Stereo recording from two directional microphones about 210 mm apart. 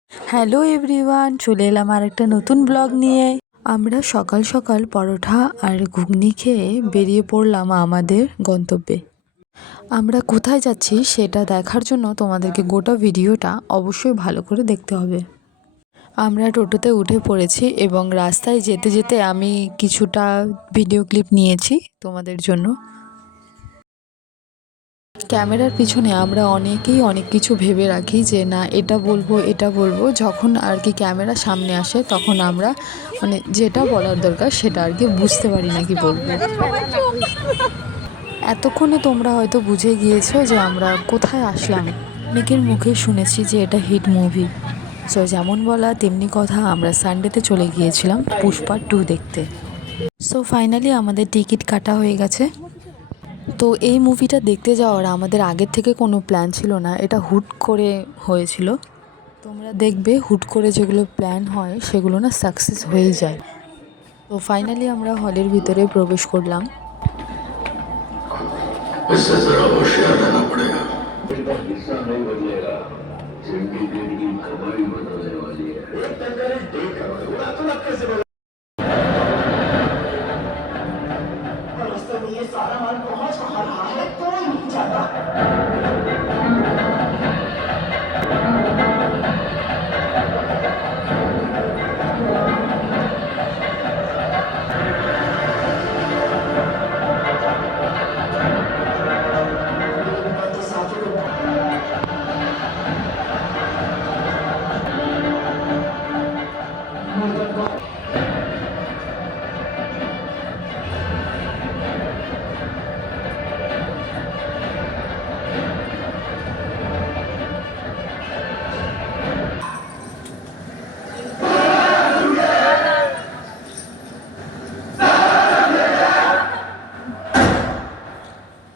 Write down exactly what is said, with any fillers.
Hello everyone, চলে এলাম আর একটা নতুন ব্লগ নিয়ে। আমরা সকাল সকাল পরোটা আর ঘুগনি খেয়ে বেরিয়ে পড়লাম আমাদের গন্তব্যে। আমরা কোথায় যাচ্ছি সেটা দেখার জন্য তোমাদেরকে গোটা ভিডিওটা অবশ্যই ভালো করে দেখতে হবে। আমরা টোটোতে উঠে পড়েছি এবং রাস্তায় যেতে যেতে আমি কিছুটা ভিডিও ক্লিপ নিয়েছি তোমাদের জন্য। ক্যামেরার পিছনে আমরা অনেকেই অনেক কিছু ভেবে রাখি যে না এটা বলবো এটা বলবো, যখন আর কি ক্যামেরা সামনে আসে তখন আমরা মানে যেটা বলার দরকার সেটা আর কি বুঝতে পারি না কি বলবো। এতক্ষণে তোমরা হয়তো বুঝে গিয়েছো যে আমরা কোথায় আসলাম। অনেকের মুখে শুনেছি যে এটা হিট মুভি, সো যেমন বলা তেমনি কথা, আমরা সানডেতে চলে গিয়েছিলাম পুষ্পা টু দেখতে। সো ফাইনালি আমাদের টিকিট কাটা হয়ে গেছে। তো এই মুভিটা দেখতে যাওয়ার আমাদের আগের থেকে কোনো প্ল্যান ছিল না, এটা হুট করে হয়েছিল। তোমরা দেখবে হুট করে যেগুলো প্ল্যান হয় সেগুলো না সাকসেস হয়ে যায়। তো ফাইনালি আমরা হলের ভিতরে প্রবেশ করলাম।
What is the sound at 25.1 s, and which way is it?
Speech, 50° left (ahead or behind).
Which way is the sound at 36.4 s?
15° left (ahead or behind).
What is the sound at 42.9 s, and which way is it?
Speech, 45° left (ahead or behind).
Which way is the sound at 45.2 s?
50° left (ahead or behind).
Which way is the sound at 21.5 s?
50° left (ahead or behind).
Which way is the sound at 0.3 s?
45° left (ahead or behind).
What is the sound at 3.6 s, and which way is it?
Speech, 45° left (ahead or behind).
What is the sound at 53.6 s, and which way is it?
Speech, 55° left (ahead or behind).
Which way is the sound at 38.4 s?
45° left (ahead or behind).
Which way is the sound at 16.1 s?
55° left (ahead or behind).